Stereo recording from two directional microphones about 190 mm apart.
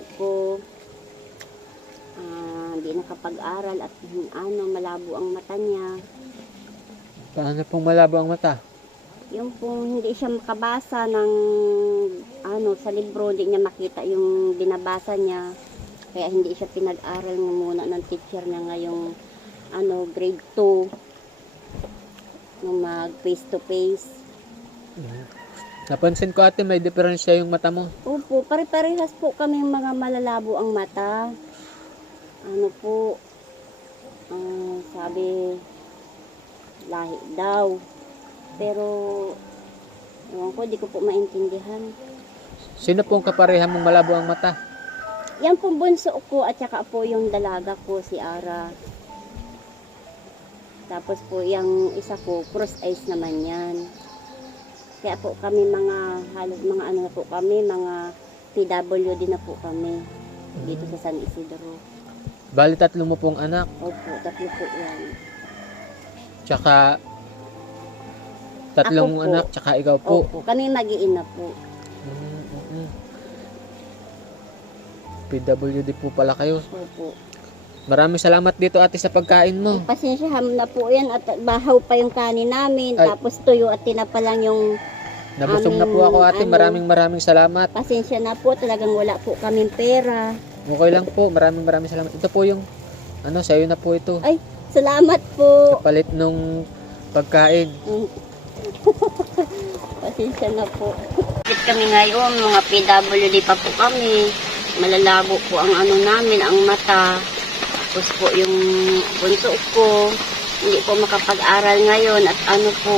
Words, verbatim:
ko, uh, di nakapag-aral at ano, malabo ang mata niya. Paano pong malabo ang mata? Yung pong hindi siya makabasa ng ano sa libro, hindi niya makita yung binabasa niya. Kaya hindi siya pinag-aral muna ng teacher niya ngayong ano, grade two. Nung mag face to face. Yeah. Napansin ko ate, may diferensya yung mata mo. Opo, pare-parehas po kami mga malalabo ang mata. Ano po, uh, sabi, lahi daw. Pero, ewan ko, di ko po maintindihan. Sino pong kapareha mong malabo ang mata? Yan pong bunso ko at saka po yung dalaga ko, si Ara. Tapos po yung isa ko, cross eyes naman yan. Kaya po kami mga, halos mga ano na po kami, mga P W D na po kami. Dito sa San Isidro. Bali tatlo mo pong anak? Opo, tatlo po yan. Tsaka, tatlong po, anak, tsaka ikaw po? Opo, kami mag-iina po. Mm-hmm. P W D po pala kayo? Opo. Maraming salamat dito ate sa pagkain mo. Pasensyahan na po yan at bahaw pa yung kanin namin. Ay. Tapos tuyo at tinapa lang yung nabusog aming, na po ako ate. Ano, maraming maraming salamat. Pasensya na po. Talagang wala po kaming pera. Okay lang po. Maraming maraming salamat. Ito po yung ano sa'yo na po ito. Ay salamat po. Kapalit nung pagkain. Pasensya na po. Kami ngayon mga P W D pa po kami. Malalabo po ang ano namin, ang mata. Tapos po yung bunso ko, hindi po makapag-aral ngayon at ano po,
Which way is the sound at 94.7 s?
20° right (ahead or behind).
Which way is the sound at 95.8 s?
60° right (ahead or behind).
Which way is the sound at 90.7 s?
60° right (ahead or behind).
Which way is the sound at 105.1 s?
Centre (ahead or behind).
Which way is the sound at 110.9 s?
Centre (ahead or behind).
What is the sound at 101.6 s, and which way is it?
Speech, 5° right (ahead or behind).